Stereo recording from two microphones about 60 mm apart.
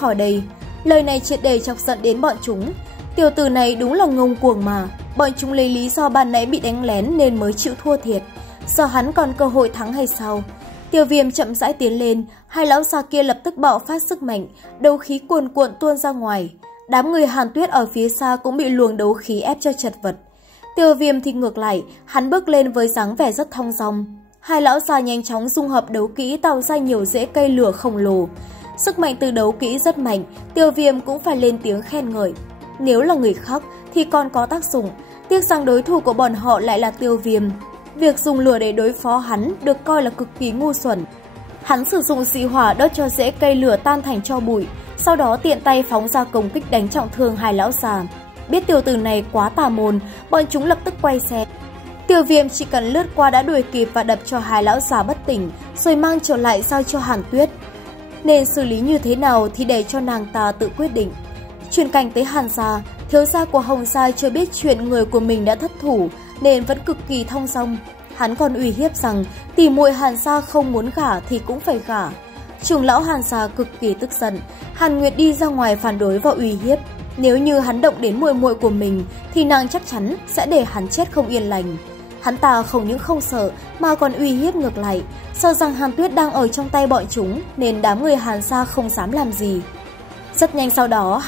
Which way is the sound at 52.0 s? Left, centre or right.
Left.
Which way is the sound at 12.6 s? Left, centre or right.
Left.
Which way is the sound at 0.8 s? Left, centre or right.
Left.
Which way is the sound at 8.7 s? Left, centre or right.
Left.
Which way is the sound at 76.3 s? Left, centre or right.
Left.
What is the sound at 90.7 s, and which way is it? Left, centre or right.
A woman's voice, left.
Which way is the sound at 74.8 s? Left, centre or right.
Left.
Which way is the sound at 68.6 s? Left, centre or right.
Left.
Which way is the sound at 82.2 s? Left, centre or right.
Left.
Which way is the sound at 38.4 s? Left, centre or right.
Left.